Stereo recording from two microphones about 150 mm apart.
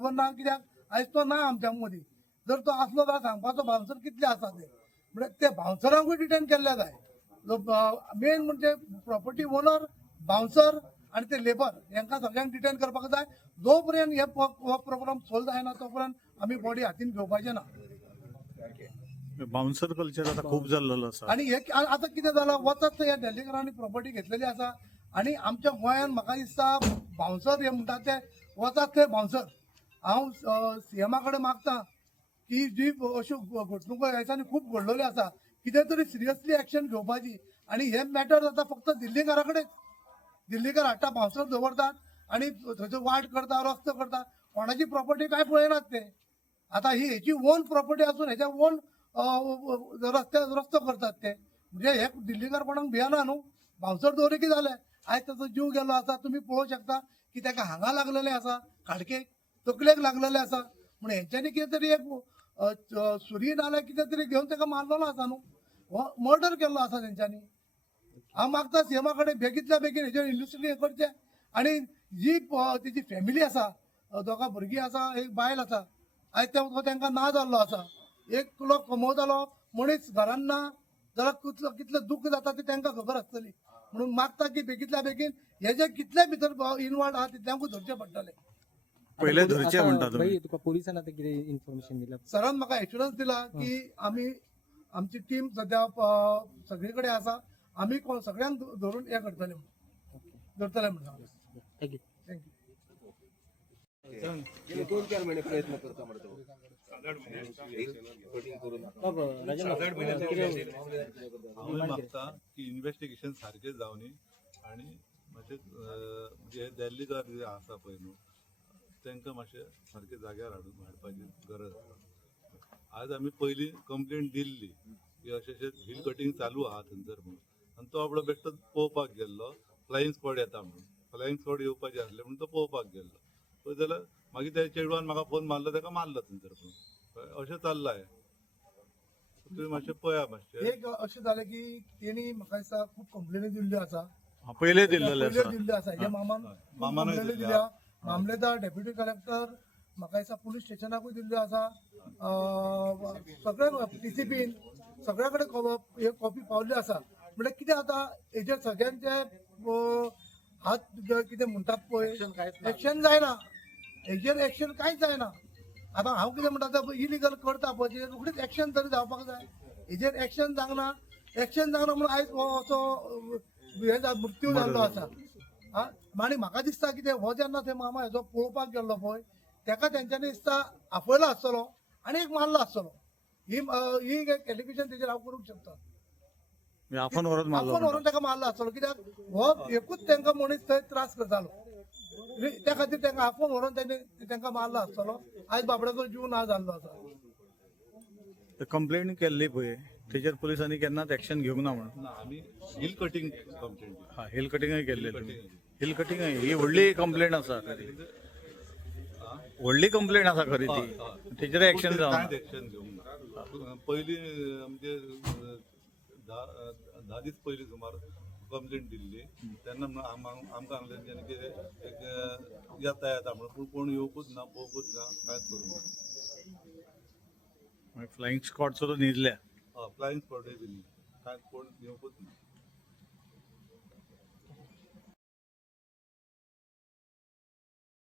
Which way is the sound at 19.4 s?
20° right (ahead or behind).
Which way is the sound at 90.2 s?
90° left.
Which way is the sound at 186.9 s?
15° right (ahead or behind).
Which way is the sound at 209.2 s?
5° left (ahead or behind).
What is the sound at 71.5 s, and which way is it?
A man's voice, 5° left (ahead or behind).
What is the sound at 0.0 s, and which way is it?
Speech, 10° left (ahead or behind).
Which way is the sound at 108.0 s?
45° right (ahead or behind).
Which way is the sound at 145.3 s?
10° left (ahead or behind).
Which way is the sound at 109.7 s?
90° right.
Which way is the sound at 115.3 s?
Centre (ahead or behind).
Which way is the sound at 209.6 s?
10° right (ahead or behind).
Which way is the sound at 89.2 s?
20° right (ahead or behind).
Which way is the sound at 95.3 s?
10° left (ahead or behind).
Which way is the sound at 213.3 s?
Centre (ahead or behind).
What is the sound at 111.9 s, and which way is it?
Speech, 5° left (ahead or behind).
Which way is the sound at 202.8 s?
Centre (ahead or behind).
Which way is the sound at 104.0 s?
60° right (ahead or behind).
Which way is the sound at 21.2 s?
10° left (ahead or behind).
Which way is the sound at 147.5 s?
15° left (ahead or behind).